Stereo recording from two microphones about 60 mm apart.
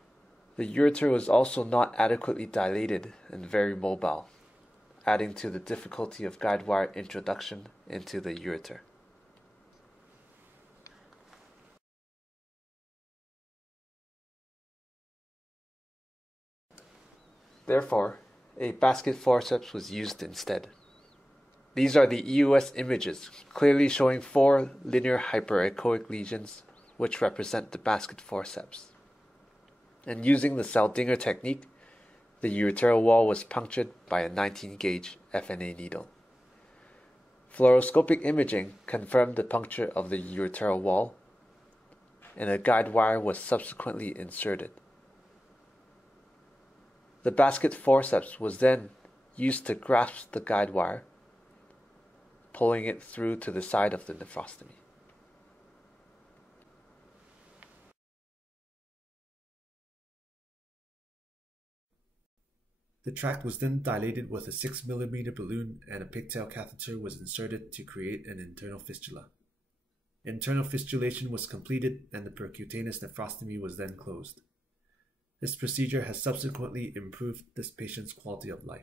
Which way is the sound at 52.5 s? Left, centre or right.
Left.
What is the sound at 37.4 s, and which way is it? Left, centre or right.
Speech, left.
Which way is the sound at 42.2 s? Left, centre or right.
Left.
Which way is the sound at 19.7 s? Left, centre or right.
Centre.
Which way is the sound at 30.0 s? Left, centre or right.
Centre.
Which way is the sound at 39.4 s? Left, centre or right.
Left.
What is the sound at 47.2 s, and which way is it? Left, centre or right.
Speech, left.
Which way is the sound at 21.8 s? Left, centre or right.
Centre.